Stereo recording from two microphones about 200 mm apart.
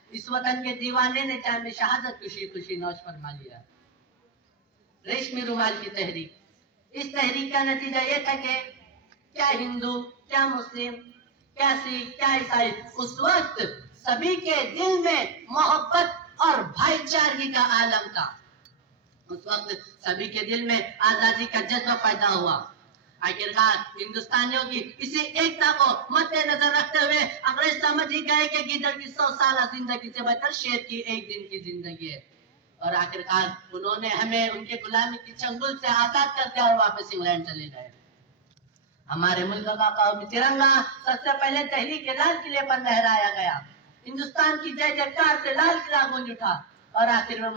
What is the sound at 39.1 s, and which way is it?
A man's voice, 45° left (ahead or behind).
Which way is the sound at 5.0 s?
50° left (ahead or behind).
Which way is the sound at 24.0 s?
65° right (ahead or behind).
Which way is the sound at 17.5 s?
50° right (ahead or behind).